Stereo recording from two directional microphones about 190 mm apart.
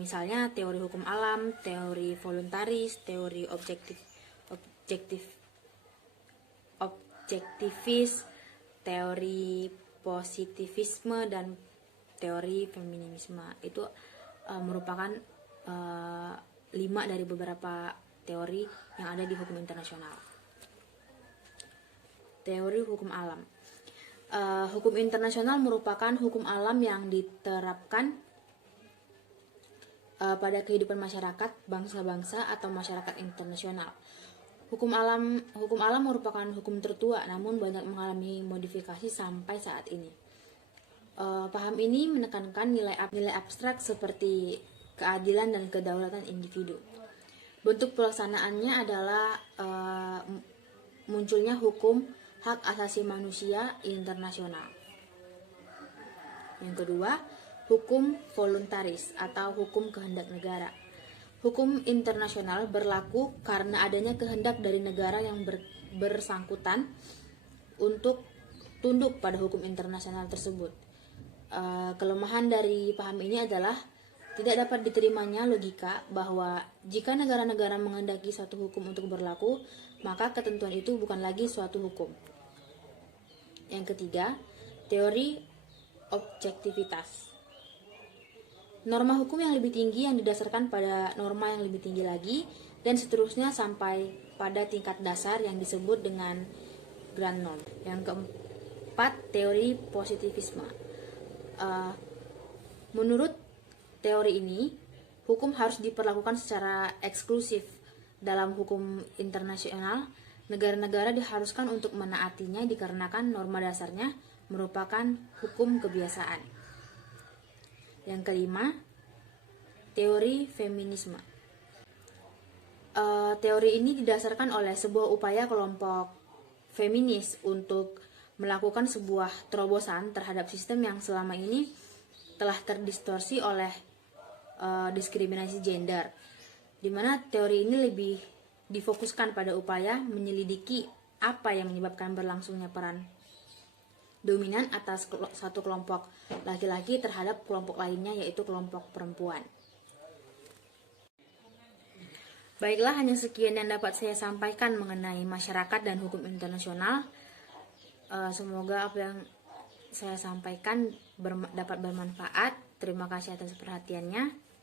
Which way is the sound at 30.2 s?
25° left (ahead or behind).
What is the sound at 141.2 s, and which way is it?
A woman's voice, 15° left (ahead or behind).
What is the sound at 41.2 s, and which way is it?
A woman's voice, 25° left (ahead or behind).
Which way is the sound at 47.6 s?
20° left (ahead or behind).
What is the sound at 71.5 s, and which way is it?
A woman's voice, 25° left (ahead or behind).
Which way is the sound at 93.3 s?
25° left (ahead or behind).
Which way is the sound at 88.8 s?
25° left (ahead or behind).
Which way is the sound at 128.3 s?
15° left (ahead or behind).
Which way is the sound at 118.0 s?
20° left (ahead or behind).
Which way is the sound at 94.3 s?
25° left (ahead or behind).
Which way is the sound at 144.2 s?
20° left (ahead or behind).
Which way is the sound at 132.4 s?
15° left (ahead or behind).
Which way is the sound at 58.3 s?
20° left (ahead or behind).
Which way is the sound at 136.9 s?
20° left (ahead or behind).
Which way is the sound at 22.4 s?
5° left (ahead or behind).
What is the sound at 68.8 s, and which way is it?
A woman's voice, 25° left (ahead or behind).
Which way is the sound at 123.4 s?
15° left (ahead or behind).